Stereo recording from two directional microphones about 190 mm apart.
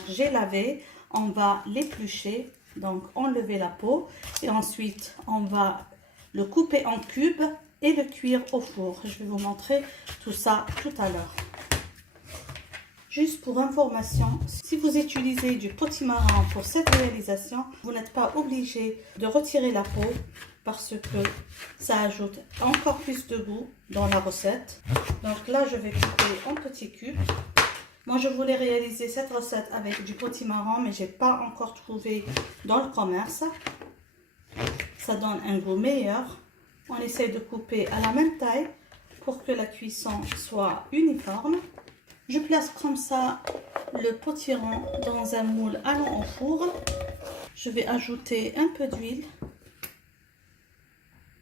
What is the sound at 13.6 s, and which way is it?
A woman's voice, 40° right (ahead or behind).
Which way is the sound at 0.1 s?
40° right (ahead or behind).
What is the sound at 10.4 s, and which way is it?
A woman's voice, 40° right (ahead or behind).